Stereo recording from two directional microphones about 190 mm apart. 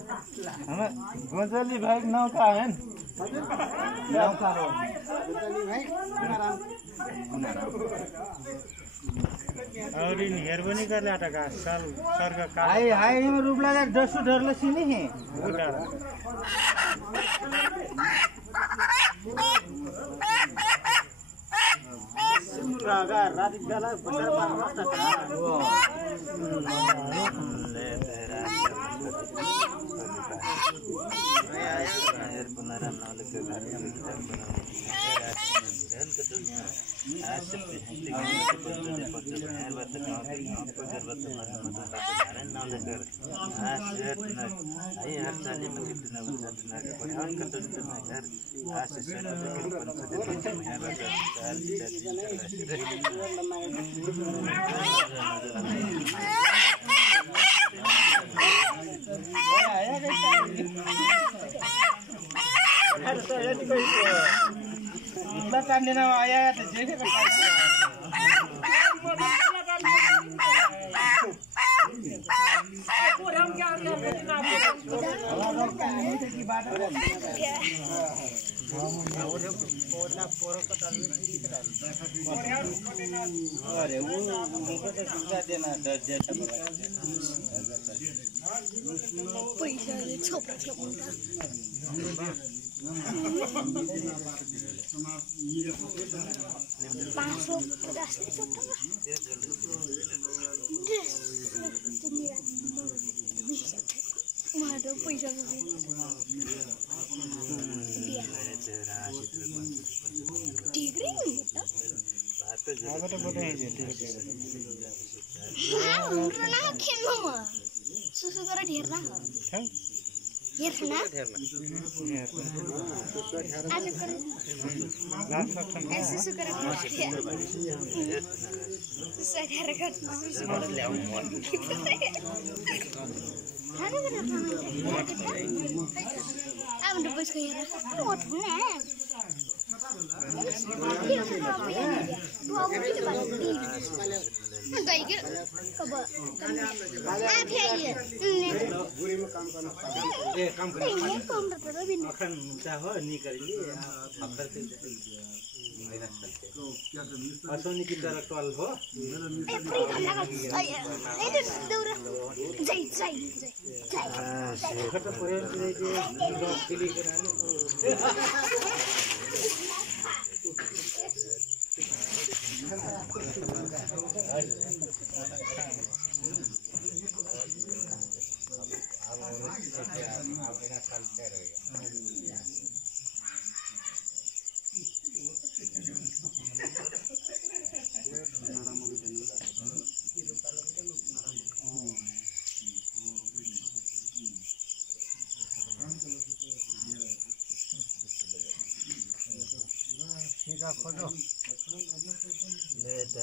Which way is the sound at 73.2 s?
45° right (ahead or behind).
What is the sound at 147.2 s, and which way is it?
A child's voice, 40° right (ahead or behind).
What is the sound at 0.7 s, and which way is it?
Speech, 15° right (ahead or behind).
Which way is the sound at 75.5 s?
40° right (ahead or behind).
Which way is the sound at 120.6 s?
35° right (ahead or behind).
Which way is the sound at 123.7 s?
40° right (ahead or behind).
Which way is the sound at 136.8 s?
35° right (ahead or behind).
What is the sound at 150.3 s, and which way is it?
Speech, 30° right (ahead or behind).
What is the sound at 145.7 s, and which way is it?
A child's voice, 30° right (ahead or behind).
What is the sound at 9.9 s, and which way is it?
Speech, 70° right (ahead or behind).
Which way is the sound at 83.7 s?
45° right (ahead or behind).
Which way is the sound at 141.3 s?
20° right (ahead or behind).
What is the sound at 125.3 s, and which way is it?
Speech, 55° right (ahead or behind).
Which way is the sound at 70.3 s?
15° right (ahead or behind).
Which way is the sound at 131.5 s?
50° right (ahead or behind).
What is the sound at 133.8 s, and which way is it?
Speech, 25° right (ahead or behind).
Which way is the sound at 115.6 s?
40° right (ahead or behind).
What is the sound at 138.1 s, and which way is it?
Speech, 30° right (ahead or behind).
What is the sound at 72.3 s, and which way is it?
Fowl, 10° right (ahead or behind).